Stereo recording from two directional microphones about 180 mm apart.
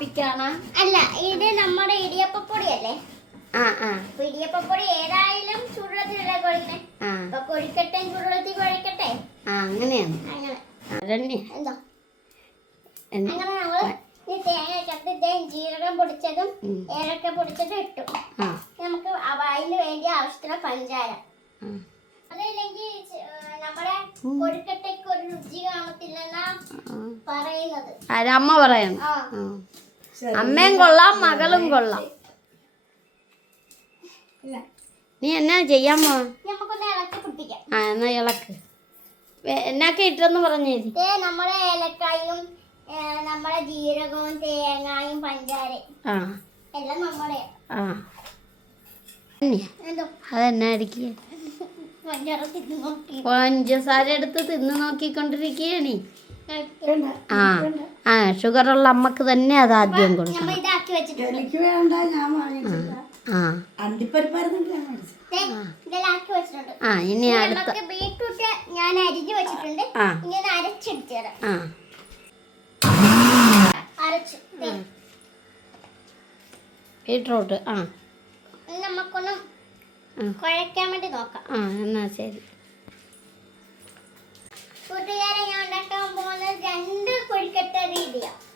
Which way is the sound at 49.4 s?
5° right (ahead or behind).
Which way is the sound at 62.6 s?
20° left (ahead or behind).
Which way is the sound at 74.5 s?
5° left (ahead or behind).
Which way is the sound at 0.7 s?
45° right (ahead or behind).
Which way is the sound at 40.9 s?
20° right (ahead or behind).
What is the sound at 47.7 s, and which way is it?
Speech, 10° left (ahead or behind).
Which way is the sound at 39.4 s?
5° left (ahead or behind).